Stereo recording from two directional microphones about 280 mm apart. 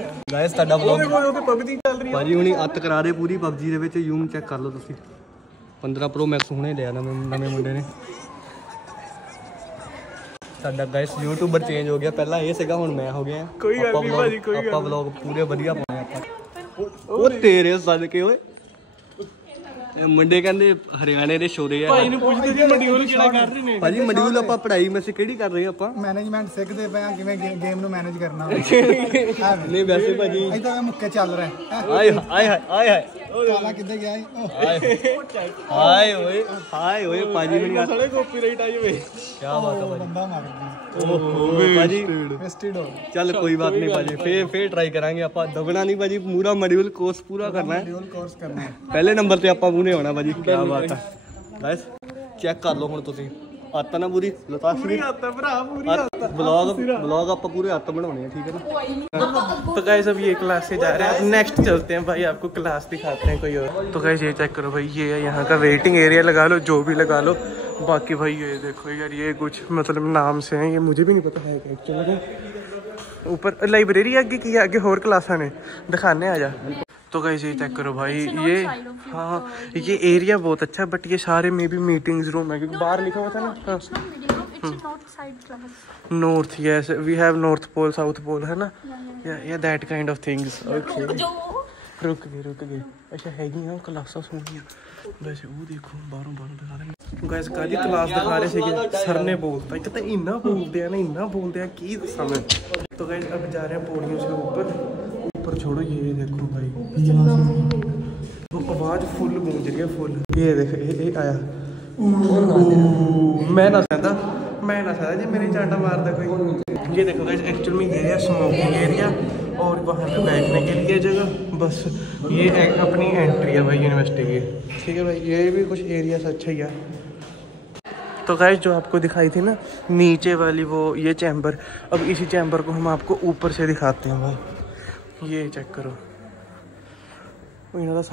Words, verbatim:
Guys ਤੁਹਾਡਾ vlog ਉਹਦੇ PUBG ਚੱਲ ਰਹੀ ਹੈ ਭਾਜੀ ਹੁਣੀ ਅੱਤ ਕਰਾ ਰਹੇ ਪੂਰੀ ਪਬਜੀ ਦੇ ਵਿੱਚ ਯੂਮ ਚੈੱਕ ਕਰ ਲਓ ਤੁਸੀਂ पंद्रह प्रो मैक्स ਹੁਣੇ ਲਿਆ ਨਵੇਂ ਨਵੇਂ ਮੁੰਡੇ ਨੇ ਸਾਡਾ ਗਾਇਸ ਯੂਟਿਊਬਰ ਚੇਂਜ ਹੋ ਗਿਆ ਪਹਿਲਾਂ ਇਹ ਸੀਗਾ ਹੁਣ ਮੈਂ ਹੋ ਗਿਆ ਕੋਈ ਗੱਲ ਨਹੀਂ ਭਾਜੀ ਕੋਈ ਗੱਲ ਆਪਾਂ ਵਲੌਗ ਪੂਰੇ ਵਧੀਆ ਪਾਉਣੇ ਆਪਾਂ ਉਹ ਤੇਰੇ ਸਦਕੇ ਓਏ ਇਹ ਮੁੰਡੇ ਕਹਿੰਦੇ ਹਰਿਆਣੇ ਦੇ ਸ਼ੋਰੇ ਆ ਭਾਈ ਨੂੰ ਪੁੱਛਦੇ ਜੀ ਮੋਡਿਊਲ ਕਿਹੜਾ ਕਰ ਰਹੇ ਨੇ ਭਾਜੀ ਮੋਡਿਊਲ ਆਪਾਂ ਪੜ੍ਹਾਈ ਵਿੱਚ ਕਿਹੜੀ ਕਰ ਰਹੇ ਆਪਾਂ ਮੈਨੇਜਮੈਂਟ ਸਿੱਖਦੇ ਪਏ ਆ ਕਿਵੇਂ ਗੇਮ ਨੂੰ ਮੈਨੇਜ ਕਰਨਾ ਨਹੀਂ ਵੈਸੇ ਭਾਜੀ ਇਦਾਂ ਮੁੱਕੇ ਚੱਲ ਰਿਹਾ ਆਏ ਹਾਏ ਹਾਏ ਹਾਏ ਕਾਲਾ ਕਿੱਥੇ ਗਿਆ ਹਾਏ ਓਏ ਹਾਏ ਓਏ ਭਾਜੀ ਮੈਨੂੰ ਸਾਲੇ ਕਾਪੀਰਾਈਟ ਆਈ ਹੋਏ ਕੀ ਬਾਤ ਹੈ ਬੰਦਾ ਮਾਰ ਗਿਆ ਓਹੋ ਭਾਜੀ ਵੇਸਟਡ ਹੋ ਚੱਲ ਕੋਈ ਬਾਤ ਨਹੀਂ ਭਾਜੀ ਫੇਰ ਫੇਰ ਟਰਾਈ ਕਰਾਂਗੇ ਆਪਾਂ ਦਗਣਾ ਨਹੀਂ ਭਾਜੀ ਪੂਰਾ ਮੋਡਿਊਲ ਕੋਰਸ ਪੂਰਾ ਕਰਨਾ ਹੈ ਮੋਡਿਊਲ ਕੋਰਸ ਕਰਨਾ ਹੈ ਪਹਿਲੇ ਨੰਬਰ ਤੇ ਆਪਾਂ ਪੂਰੇ ਹੋਣਾ ਭਾਜੀ ਕੀ ਬਾਤ ਹੈ ਗਾਇਸ ਚੈੱਕ ਕਰ ਲਓ ਹੁਣ ਤੁਸੀਂ ਆਤਾ ਨਾ ਪੂਰੀ ਲਤਾਸ਼ਰੀ ਆਤਾ ਭਰਾ ਪੂਰੀ ਆਤਾ व्लॉग व्लॉग आप पूरे हाथ बनाने हैं ठीक है ना। तो गाइस अब ये क्लास से जा रहे हैं, नेक्स्ट चलते हैं भाई, आपको क्लास दिखाते हैं कोई और। तो गाइस ये चेक करो भाई, ये है यहाँ का वेटिंग एरिया, लगा लो जो भी लगा लो। बाकी भाई ये देखो यार, ये कुछ मतलब नाम से हैं, ये मुझे भी नहीं पता है एक्चुअली। ऊपर लाइब्रेरी आगे की आगे होर क्लासा ने दिखाने आ जा। तो गाइस ये चेक करो भाई, ये हाँ ये एरिया बहुत अच्छा है, बट ये सारे में भी मीटिंग्स रूम है क्योंकि बाहर लिखा हुआ था ना north, yes we have north pole south pole है ना, या that kind of things. Okay रुक गए रुक गए अच्छा हैगी हां क्लासा सोनिया वैसे वो देखो बाहरों बाहरों दिखा रहे गाइस काली क्लास दिखा रहे थे। सर ने बोलता एक तो इन्ना बोलते हैं ना इन्ना बोलते हैं की समय। तो गाइस अब जा रहे हैं पौड़ियों से ऊपर ऊपर छोड़ो, ये देखो भाई यहाँ से वो आवाज फुल गूंज रही है फुल। ये देख ये आया मैं ना सहता मैं ना सहता जी मेरी चांटा मारता कोई। ये देखो गाइस एक्चुअल में ये है स्मोकिंग एरिया और वहाँ पे बैठने के लिए जगह, बस ये एक अपनी एंट्री है भाई यूनिवर्सिटी की। ठीक है भाई, ये भी कुछ एरिया से अच्छा ही है। तो गाइस जो आपको दिखाई थी ना नीचे वाली वो ये चैम्बर, अब इसी चैम्बर को हम आपको ऊपर से दिखाते हैं भाई। ये चेक करो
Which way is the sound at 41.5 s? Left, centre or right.
Centre.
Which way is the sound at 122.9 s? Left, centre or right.
Centre.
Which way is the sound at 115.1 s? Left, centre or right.
Centre.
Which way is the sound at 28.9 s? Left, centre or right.
Centre.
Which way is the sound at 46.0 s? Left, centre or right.
Centre.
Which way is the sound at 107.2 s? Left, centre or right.
Centre.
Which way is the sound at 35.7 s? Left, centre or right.
Centre.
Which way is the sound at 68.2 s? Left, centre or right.
Centre.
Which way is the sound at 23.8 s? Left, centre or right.
Centre.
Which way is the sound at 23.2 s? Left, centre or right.
Right.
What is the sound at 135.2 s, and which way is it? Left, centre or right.
A man's voice, centre.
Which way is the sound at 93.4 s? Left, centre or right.
Centre.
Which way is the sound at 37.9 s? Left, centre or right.
Centre.